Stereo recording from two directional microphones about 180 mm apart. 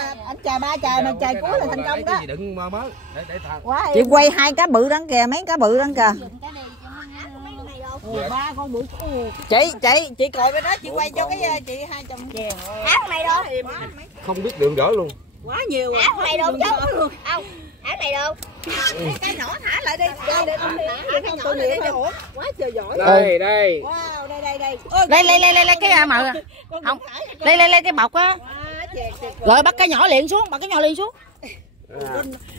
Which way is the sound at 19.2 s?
50° right (ahead or behind).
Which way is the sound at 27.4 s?
25° right (ahead or behind).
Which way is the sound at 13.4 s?
40° right (ahead or behind).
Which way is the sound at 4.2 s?
10° right (ahead or behind).